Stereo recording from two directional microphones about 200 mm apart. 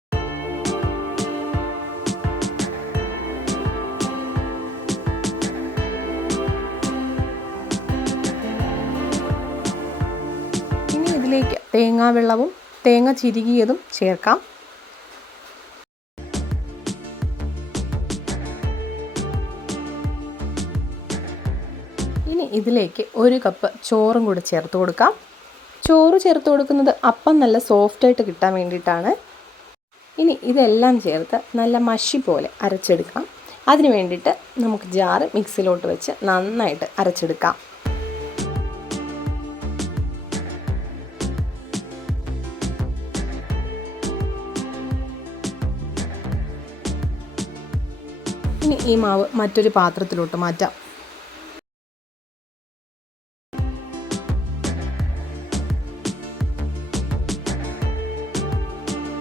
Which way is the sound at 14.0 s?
5° left (ahead or behind).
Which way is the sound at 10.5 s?
Centre (ahead or behind).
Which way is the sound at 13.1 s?
15° right (ahead or behind).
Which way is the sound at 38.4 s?
Centre (ahead or behind).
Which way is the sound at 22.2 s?
10° left (ahead or behind).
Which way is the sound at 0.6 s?
Centre (ahead or behind).